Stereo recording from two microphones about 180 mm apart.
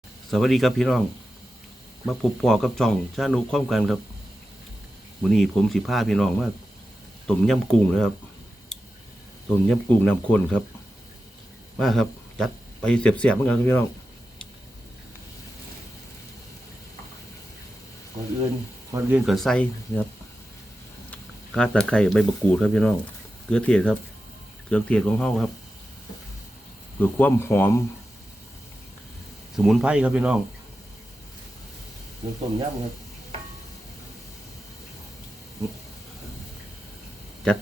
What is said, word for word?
สวัสดีครับพี่น้องมาพบปอกับช่องชานุข้อมกันครับวันนี้ผมสิพาพี่น้องมาต้มยำกุ้งนะครับต้มยำกุ้งน้ำข้นครับมาครับจัดไปเสียบๆเหมือนกันครับพี่น้องก่อนอื่นก่อนอื่นก่อนใส่นะครับกาตะไคร้ใบมะกรูดครับพี่น้องเกลือเทียมครับเกลือเทียมของเฮาครับเพื่อความหอมสมุนไพรครับพี่น้องเริ่มต้มยำครับจัด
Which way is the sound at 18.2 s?
45° right (ahead or behind).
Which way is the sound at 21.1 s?
5° left (ahead or behind).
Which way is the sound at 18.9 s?
5° right (ahead or behind).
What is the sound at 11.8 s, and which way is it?
Speech, centre (ahead or behind).